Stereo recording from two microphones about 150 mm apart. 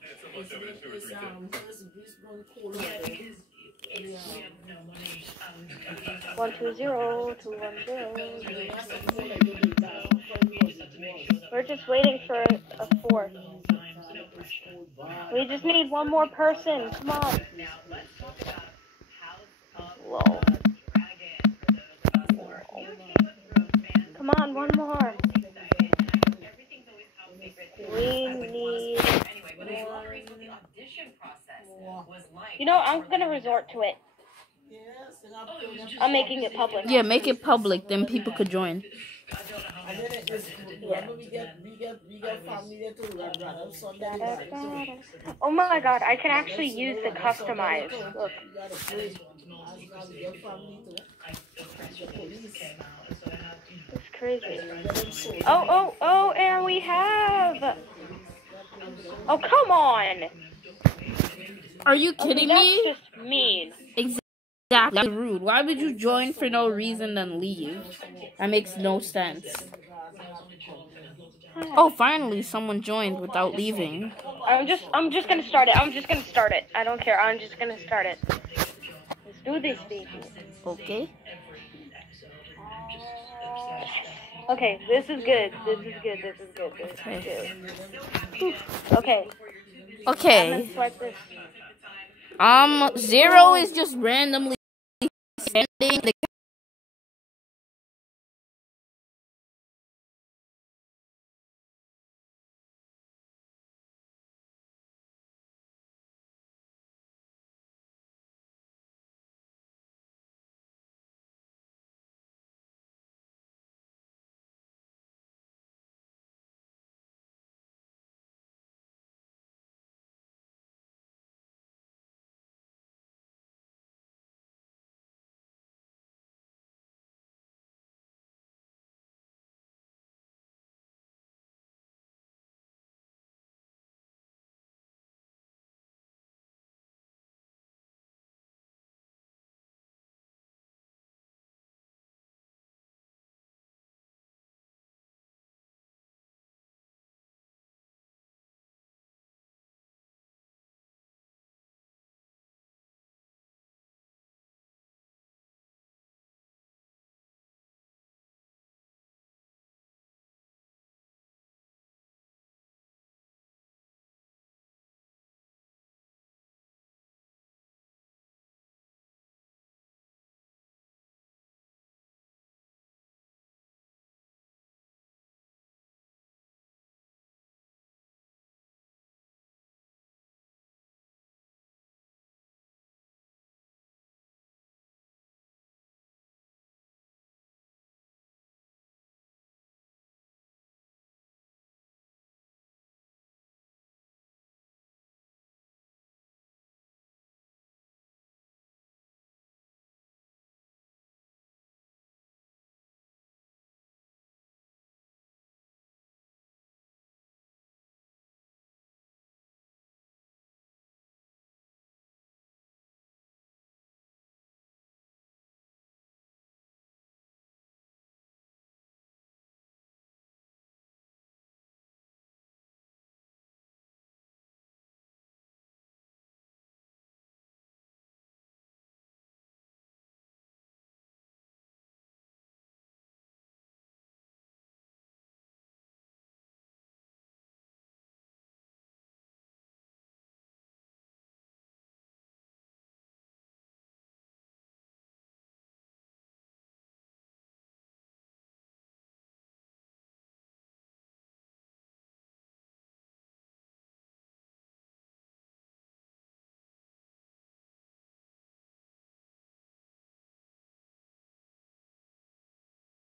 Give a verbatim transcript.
It's, it's, it's, um, it's, it's going cold. Yeah, because it's, yeah. We have no money. Um, one two zero two one zero. We're just waiting for a fourth. We just need one more person. Come on. Now let's talk about House of the Dragon. Come on, one more. We need You know, I'm gonna resort to it. I'm making it public. Yeah, make it public, then people could join. Yeah. Oh my god, I can actually use the customize. Look. It's crazy. Oh, oh, oh, and we have... Oh, come on! Are you kidding me? That's just mean. Exactly rude. Why would you join for no reason then leave? That makes no sense. Oh, finally someone joined without leaving. I'm just I'm just gonna start it. I'm just gonna start it. I don't care. I'm just gonna start it. Let's do this, baby. Okay. Okay, this is good. This is good. This is good. This is good. Okay. Okay. Um, Zero is just randomly sending the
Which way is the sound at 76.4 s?
5° right (ahead or behind).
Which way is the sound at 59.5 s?
Centre (ahead or behind).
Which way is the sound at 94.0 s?
Centre (ahead or behind).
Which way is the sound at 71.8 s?
Centre (ahead or behind).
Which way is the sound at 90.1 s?
Centre (ahead or behind).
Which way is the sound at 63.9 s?
10° left (ahead or behind).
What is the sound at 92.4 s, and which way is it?
Speech, 5° left (ahead or behind).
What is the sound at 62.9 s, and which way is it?
A woman's voice, 50° left (ahead or behind).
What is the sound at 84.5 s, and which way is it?
A woman's voice, 5° right (ahead or behind).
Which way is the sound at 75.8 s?
5° left (ahead or behind).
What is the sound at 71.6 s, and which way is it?
Speech, 10° right (ahead or behind).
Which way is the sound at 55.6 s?
5° left (ahead or behind).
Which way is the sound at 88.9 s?
25° left (ahead or behind).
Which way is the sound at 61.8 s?
25° left (ahead or behind).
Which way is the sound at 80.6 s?
10° right (ahead or behind).